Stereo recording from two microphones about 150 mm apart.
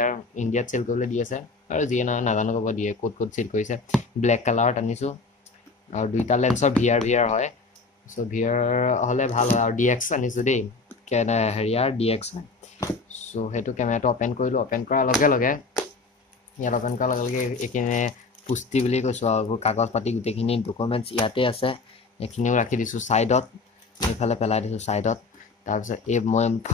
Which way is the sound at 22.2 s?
55° left (ahead or behind).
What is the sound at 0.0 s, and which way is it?
Speech, 55° left (ahead or behind).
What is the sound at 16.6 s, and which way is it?
Speech, 55° left (ahead or behind).